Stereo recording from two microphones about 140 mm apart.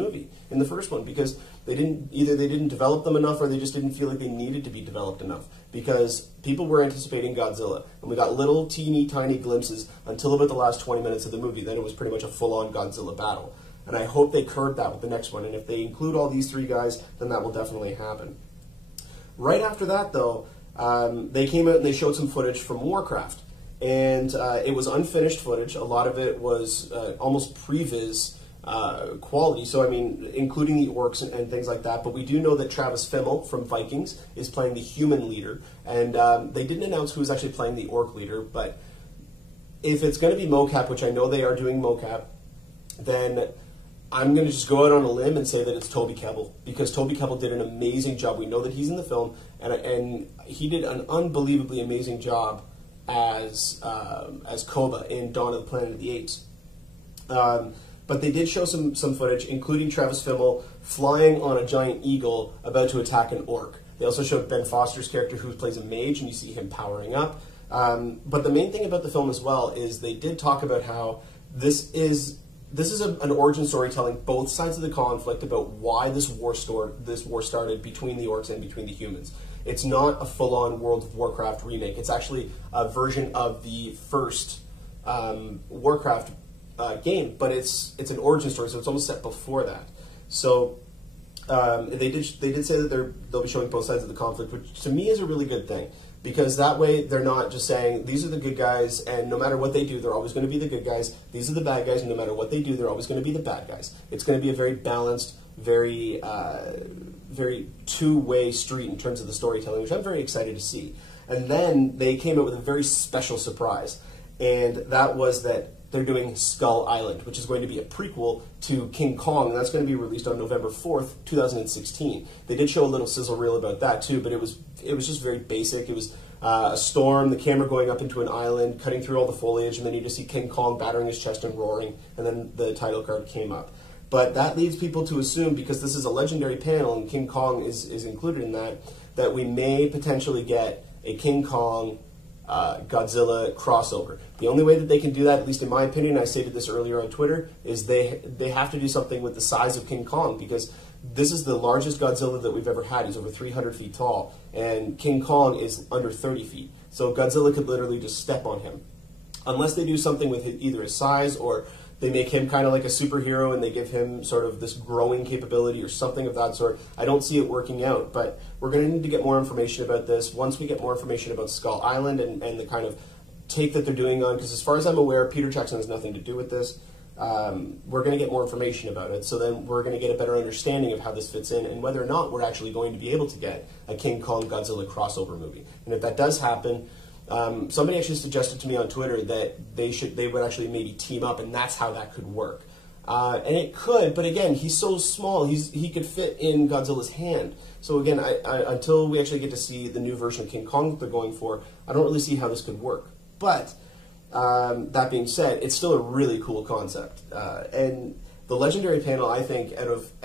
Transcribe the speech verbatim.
movie in the first one, because they didn't either they didn't develop them enough, or they just didn't feel like they needed to be developed enough, because people were anticipating Godzilla, and we got little teeny tiny glimpses until about the last twenty minutes of the movie. Then it was pretty much a full-on Godzilla battle, and I hope they curb that with the next one, and if they include all these three guys, then that will definitely happen. Right after that, though, um, they came out and they showed some footage from Warcraft, and uh, it was unfinished footage. A lot of it was uh, almost previs Uh, quality, so I mean, including the orcs and, and things like that. But we do know that Travis Fimmel from Vikings is playing the human leader, and um, they didn't announce who was actually playing the orc leader. But if it's going to be mocap, which I know they are doing mocap, then I'm going to just go out on a limb and say that it's Toby Kebbell, because Toby Kebbell did an amazing job. We know that he's in the film, and and he did an unbelievably amazing job as um, as Koba in Dawn of the Planet of the Apes. Um, But they did show some, some footage, including Travis Fimmel flying on a giant eagle about to attack an orc. They also showed Ben Foster's character, who plays a mage, and you see him powering up. Um, but the main thing about the film as well is they did talk about how this is this is a, an origin story telling both sides of the conflict about why this war, store, this war started between the orcs and between the humans. It's not a full-on World of Warcraft remake. It's actually a version of the first um, Warcraft Uh, game, but it's it's an origin story, so it's almost set before that. So um, they did they did say that they're they'll be showing both sides of the conflict, which to me is a really good thing, because that way they're not just saying these are the good guys, and no matter what they do, they're always going to be the good guys. These are the bad guys, and no matter what they do, they're always going to be the bad guys. It's going to be a very balanced, very uh, very two-way street in terms of the storytelling, which I'm very excited to see. And then they came out with a very special surprise, and that was that they're doing Skull Island, which is going to be a prequel to King Kong, and that's going to be released on November fourth, two thousand sixteen. They did show a little sizzle reel about that too, but it was it was just very basic. It was uh, a storm, the camera going up into an island, cutting through all the foliage, and then you just see King Kong battering his chest and roaring, and then the title card came up. But that leads people to assume, because this is a legendary panel and King Kong is, is included in that, that we may potentially get a King Kong Uh, Godzilla crossover. The only way that they can do that, at least in my opinion, I stated this earlier on Twitter, is they they have to do something with the size of King Kong, because this is the largest Godzilla that we've ever had. He's over three hundred feet tall, and King Kong is under thirty feet. So Godzilla could literally just step on him. Unless they do something with his, either his size, or they make him kind of like a superhero and they give him sort of this growing capability or something of that sort. I don't see it working out, but we're going to need to get more information about this. Once we get more information about Skull Island and, and the kind of take that they're doing on, because as far as I'm aware, Peter Jackson has nothing to do with this. Um, we're going to get more information about it, so then we're going to get a better understanding of how this fits in and whether or not we're actually going to be able to get a King Kong Godzilla crossover movie. And if that does happen, Um, somebody actually suggested to me on Twitter that they should they would actually maybe team up, and that's how that could work. Uh, and it could, but again, he's so small, he's he could fit in Godzilla's hand. So again, I, I, until we actually get to see the new version of King Kong that they're going for, I don't really see how this could work. But um, that being said, it's still a really cool concept. Uh, and the legendary panel, I think, out of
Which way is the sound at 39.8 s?
35° left (ahead or behind).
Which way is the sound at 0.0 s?
35° left (ahead or behind).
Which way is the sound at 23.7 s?
35° left (ahead or behind).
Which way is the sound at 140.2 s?
35° left (ahead or behind).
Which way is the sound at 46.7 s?
35° left (ahead or behind).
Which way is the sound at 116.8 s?
35° left (ahead or behind).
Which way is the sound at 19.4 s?
30° left (ahead or behind).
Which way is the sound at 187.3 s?
35° left (ahead or behind).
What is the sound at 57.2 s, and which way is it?
Speech, 35° left (ahead or behind).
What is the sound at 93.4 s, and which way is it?
Speech, 35° left (ahead or behind).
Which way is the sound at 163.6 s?
35° left (ahead or behind).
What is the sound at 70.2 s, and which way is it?
A man's voice, 35° left (ahead or behind).